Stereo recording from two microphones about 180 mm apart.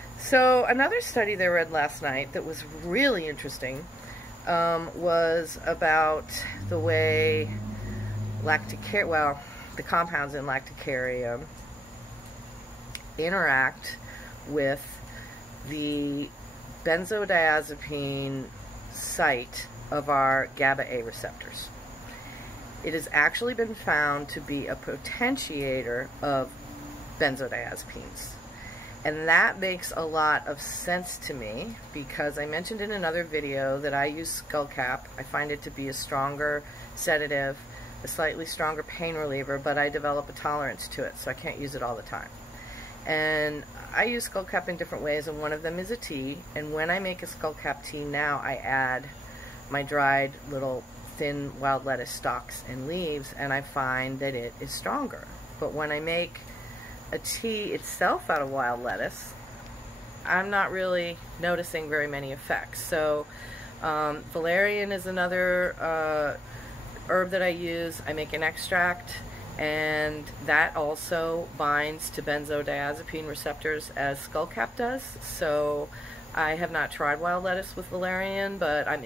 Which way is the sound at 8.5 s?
15° left (ahead or behind).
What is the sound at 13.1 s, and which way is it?
Speech, 15° left (ahead or behind).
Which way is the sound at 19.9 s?
15° left (ahead or behind).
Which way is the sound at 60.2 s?
5° right (ahead or behind).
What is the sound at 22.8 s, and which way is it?
Speech, 15° left (ahead or behind).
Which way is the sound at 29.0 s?
15° left (ahead or behind).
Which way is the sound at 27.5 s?
10° left (ahead or behind).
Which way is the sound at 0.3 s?
15° left (ahead or behind).